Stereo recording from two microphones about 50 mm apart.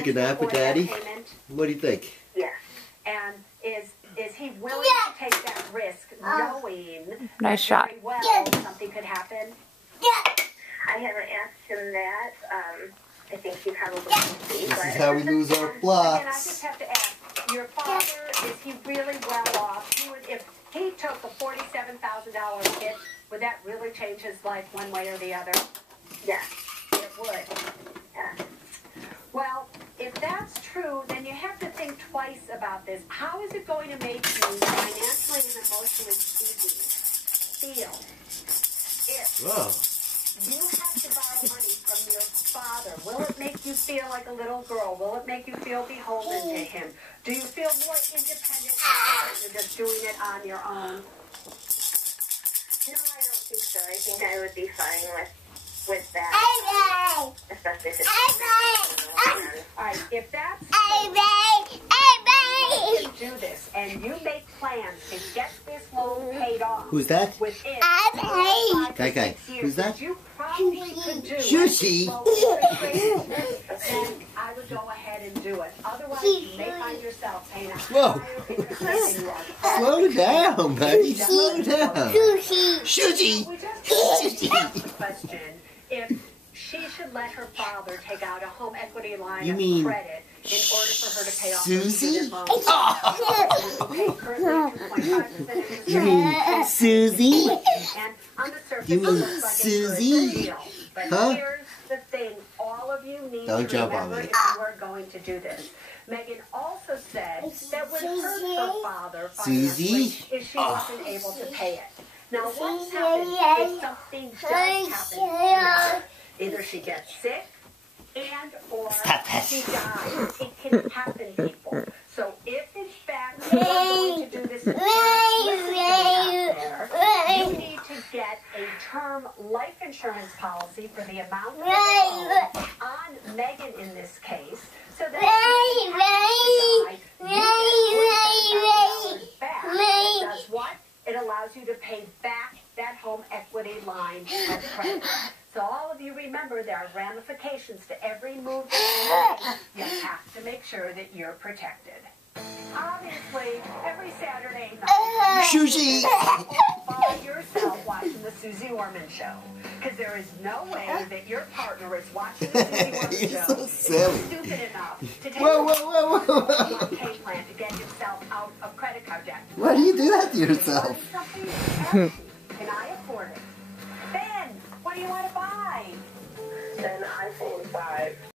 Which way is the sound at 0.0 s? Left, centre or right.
Left.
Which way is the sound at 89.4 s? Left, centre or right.
Left.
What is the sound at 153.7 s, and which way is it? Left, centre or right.
Speech, centre.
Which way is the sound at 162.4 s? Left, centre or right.
Centre.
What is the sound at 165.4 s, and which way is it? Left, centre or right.
Speech, left.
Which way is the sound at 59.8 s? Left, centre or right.
Right.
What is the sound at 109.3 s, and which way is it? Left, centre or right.
Speech, centre.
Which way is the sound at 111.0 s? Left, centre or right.
Centre.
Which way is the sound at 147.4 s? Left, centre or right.
Right.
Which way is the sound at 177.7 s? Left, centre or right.
Right.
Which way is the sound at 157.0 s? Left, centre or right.
Centre.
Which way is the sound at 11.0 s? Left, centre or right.
Right.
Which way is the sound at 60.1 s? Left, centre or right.
Right.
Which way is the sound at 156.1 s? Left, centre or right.
Centre.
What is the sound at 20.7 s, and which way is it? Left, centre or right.
A woman's voice, right.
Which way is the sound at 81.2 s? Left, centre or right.
Centre.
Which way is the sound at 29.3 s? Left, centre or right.
Right.